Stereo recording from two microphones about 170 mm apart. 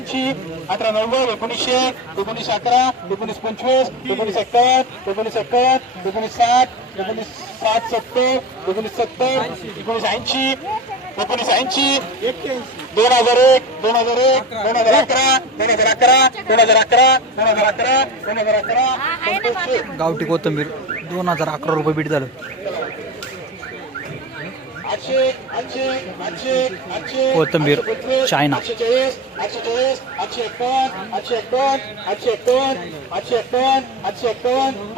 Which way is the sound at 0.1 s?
10° left (ahead or behind).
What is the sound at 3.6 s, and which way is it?
Speech, 25° left (ahead or behind).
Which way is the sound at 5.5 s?
50° left (ahead or behind).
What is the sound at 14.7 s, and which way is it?
Speech, 55° left (ahead or behind).